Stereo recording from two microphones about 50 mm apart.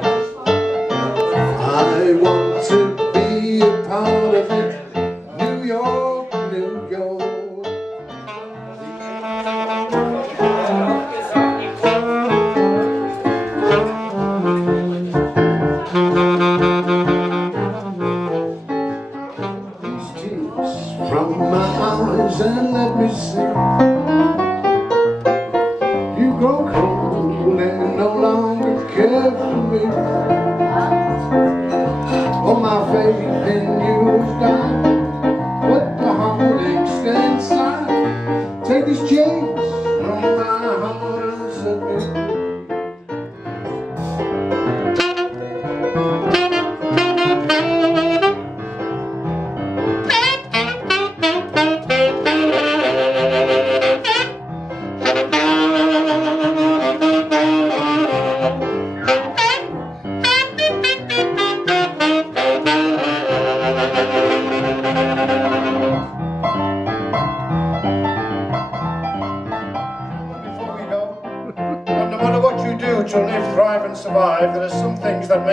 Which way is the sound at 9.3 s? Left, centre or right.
Centre.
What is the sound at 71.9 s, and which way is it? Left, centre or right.
Music, centre.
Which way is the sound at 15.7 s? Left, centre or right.
Centre.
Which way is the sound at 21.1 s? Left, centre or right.
Centre.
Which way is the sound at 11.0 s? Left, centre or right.
Centre.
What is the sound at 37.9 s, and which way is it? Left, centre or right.
Music, centre.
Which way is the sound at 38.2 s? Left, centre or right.
Centre.